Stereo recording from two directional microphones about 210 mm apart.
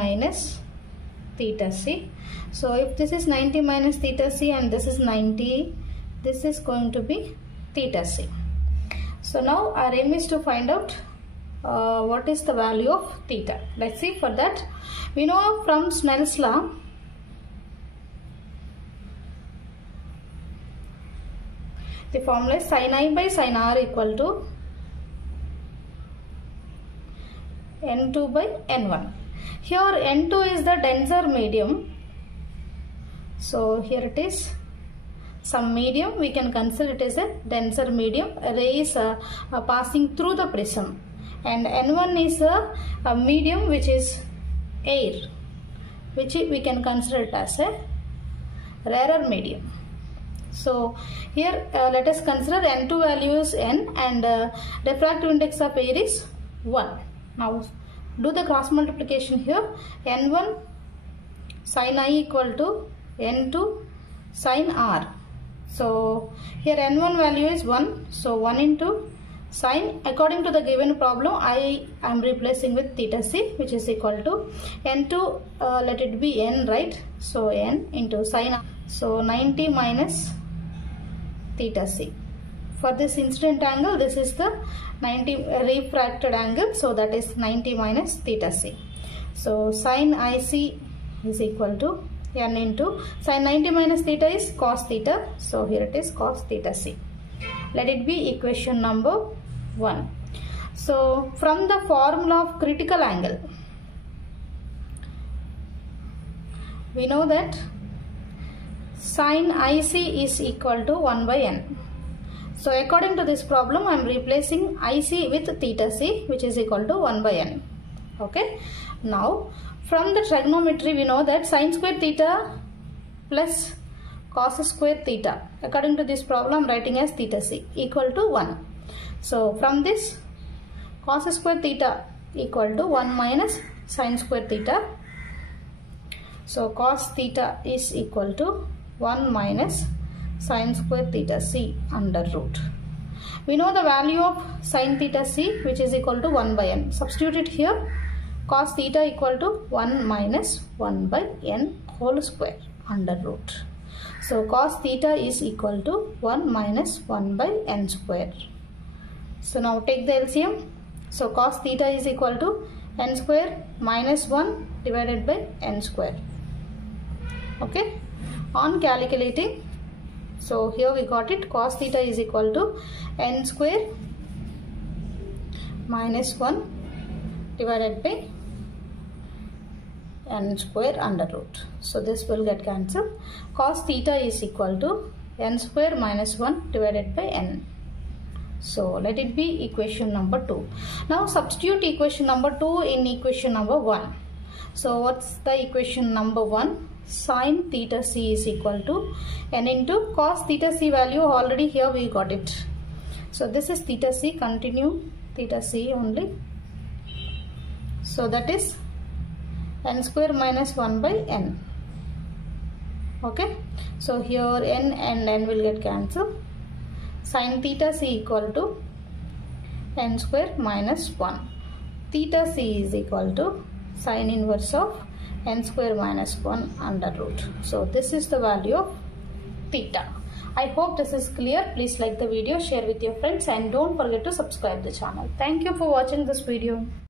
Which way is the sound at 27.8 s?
30° left (ahead or behind).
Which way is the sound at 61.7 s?
30° left (ahead or behind).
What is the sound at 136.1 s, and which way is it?
A woman's voice, 30° left (ahead or behind).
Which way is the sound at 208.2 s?
25° left (ahead or behind).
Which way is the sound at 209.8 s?
25° left (ahead or behind).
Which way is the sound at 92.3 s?
25° left (ahead or behind).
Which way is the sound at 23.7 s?
30° left (ahead or behind).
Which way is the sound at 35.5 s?
30° left (ahead or behind).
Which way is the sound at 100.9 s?
30° left (ahead or behind).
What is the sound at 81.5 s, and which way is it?
A woman's voice, 30° left (ahead or behind).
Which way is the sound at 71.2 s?
30° left (ahead or behind).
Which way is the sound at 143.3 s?
30° left (ahead or behind).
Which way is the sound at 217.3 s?
25° left (ahead or behind).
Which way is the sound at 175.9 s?
25° left (ahead or behind).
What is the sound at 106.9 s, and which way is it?
A woman's voice, 25° left (ahead or behind).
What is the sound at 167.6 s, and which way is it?
A woman's voice, 25° left (ahead or behind).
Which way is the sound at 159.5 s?
30° left (ahead or behind).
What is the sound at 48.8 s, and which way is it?
A woman's voice, 25° left (ahead or behind).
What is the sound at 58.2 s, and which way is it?
A woman's voice, 30° left (ahead or behind).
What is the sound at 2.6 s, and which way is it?
A woman's voice, 30° left (ahead or behind).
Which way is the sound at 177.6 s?
25° left (ahead or behind).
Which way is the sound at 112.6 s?
30° left (ahead or behind).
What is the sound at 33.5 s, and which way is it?
A woman's voice, 30° left (ahead or behind).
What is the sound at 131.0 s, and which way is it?
A woman's voice, 25° left (ahead or behind).